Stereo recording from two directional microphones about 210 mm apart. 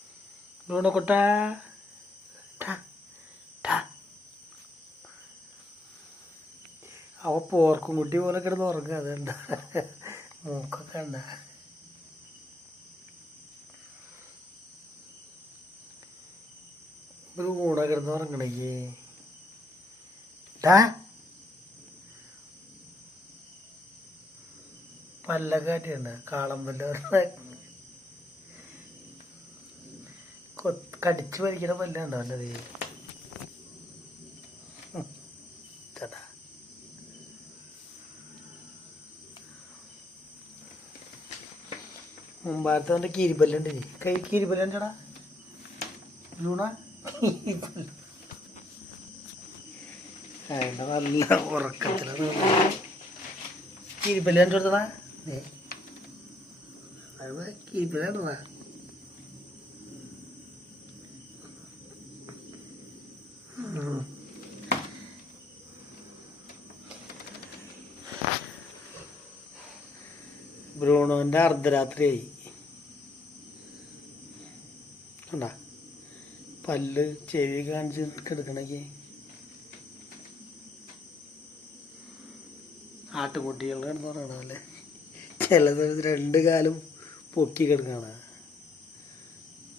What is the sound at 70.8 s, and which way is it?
Speech, 5° left (ahead or behind).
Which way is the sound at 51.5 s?
5° right (ahead or behind).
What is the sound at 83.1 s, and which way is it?
Speech, centre (ahead or behind).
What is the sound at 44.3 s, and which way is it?
Speech, 10° right (ahead or behind).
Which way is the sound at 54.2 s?
5° right (ahead or behind).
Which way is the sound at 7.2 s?
10° right (ahead or behind).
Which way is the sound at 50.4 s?
20° left (ahead or behind).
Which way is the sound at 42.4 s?
5° left (ahead or behind).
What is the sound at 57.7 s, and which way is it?
Speech, 5° right (ahead or behind).